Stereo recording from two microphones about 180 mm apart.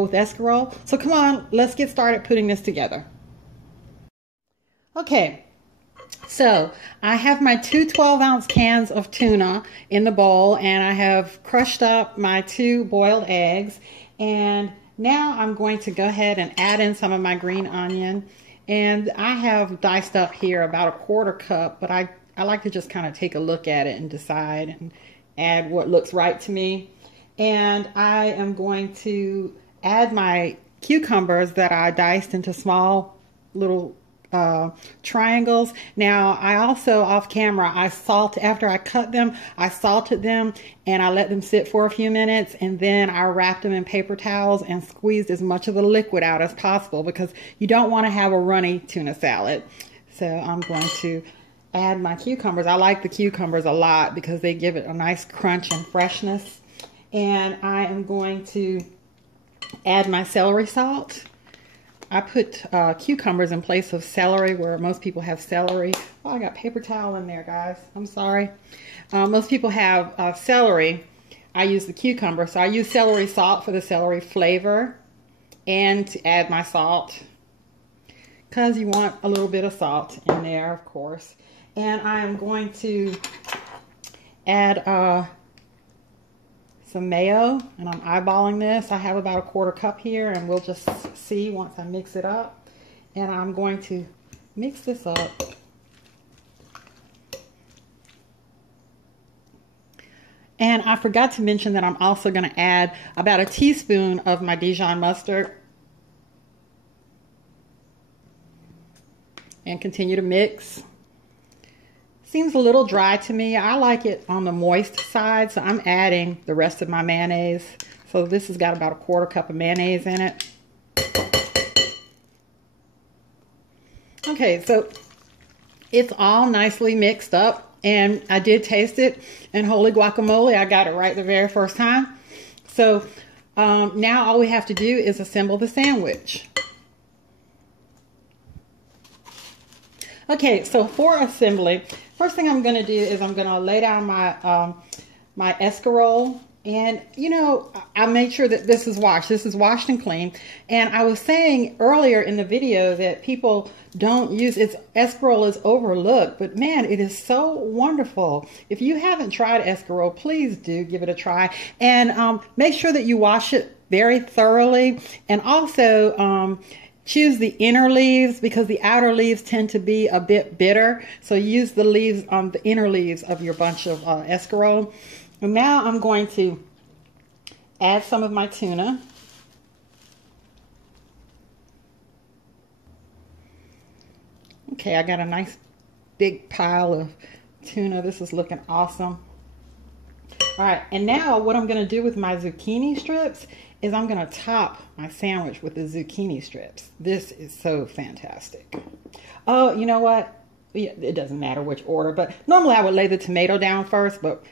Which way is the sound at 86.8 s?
50° right (ahead or behind).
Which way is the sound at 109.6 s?
45° right (ahead or behind).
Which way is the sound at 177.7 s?
45° right (ahead or behind).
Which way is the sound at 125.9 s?
50° right (ahead or behind).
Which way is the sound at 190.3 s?
50° right (ahead or behind).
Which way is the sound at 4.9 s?
25° right (ahead or behind).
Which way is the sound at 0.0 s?
40° right (ahead or behind).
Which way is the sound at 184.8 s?
55° right (ahead or behind).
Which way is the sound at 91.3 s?
50° right (ahead or behind).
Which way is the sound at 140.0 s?
50° right (ahead or behind).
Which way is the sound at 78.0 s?
50° right (ahead or behind).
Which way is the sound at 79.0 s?
55° right (ahead or behind).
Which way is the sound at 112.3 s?
50° right (ahead or behind).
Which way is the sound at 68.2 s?
55° right (ahead or behind).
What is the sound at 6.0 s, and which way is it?
A woman's voice, 50° right (ahead or behind).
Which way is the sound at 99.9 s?
45° right (ahead or behind).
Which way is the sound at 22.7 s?
50° right (ahead or behind).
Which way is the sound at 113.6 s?
50° right (ahead or behind).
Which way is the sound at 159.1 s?
50° right (ahead or behind).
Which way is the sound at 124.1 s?
55° right (ahead or behind).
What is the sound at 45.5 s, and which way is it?
Speech, 45° right (ahead or behind).